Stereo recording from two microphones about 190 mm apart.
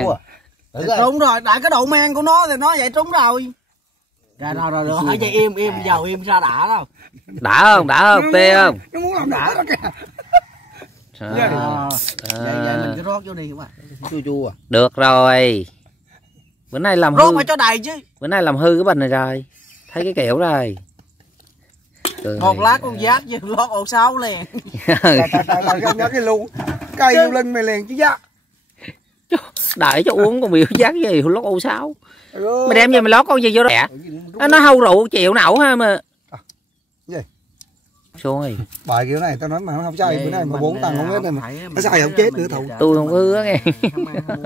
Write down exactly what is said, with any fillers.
Đúng rồi, đại cái độ men của nó thì nó vậy trúng rồi. Rồi rồi rồi, hãy chạy im im vào im ra đã đâu. Đã không? Đã không? Tê không? Nó muốn làm đã đó kìa. Vậy vậy mình cứ rót vô đi các bạn. Chua chua à. Được rồi. Bữa nay làm rót hư. Rót phải cho đầy chứ. Bữa nay làm hư cái bình này rồi. Thấy cái kiểu rồi. Rồi. Một lát con giáp chứ lót ổ sáu liền. Tao nhớ cái luôn. Cây vô lưng mày liền chứ giáp. Đợi cho uống con biểu giáp gì lót ổ sáu. Mày đem về mày lót con gì vô đó. Nó hâu rượu chịu nậu ha mà. Gì? Xuống rồi. Bài kiểu này tao nói mà nó không sai bữa nay mà bốn tầng không hết rồi mà. Nó sai không chết nữa thầu. Tôi không hứa nghe.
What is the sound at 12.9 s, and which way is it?
Speech, 20° right (ahead or behind).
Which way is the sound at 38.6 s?
35° right (ahead or behind).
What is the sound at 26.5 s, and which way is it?
Pigeon, centre (ahead or behind).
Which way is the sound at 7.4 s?
5° left (ahead or behind).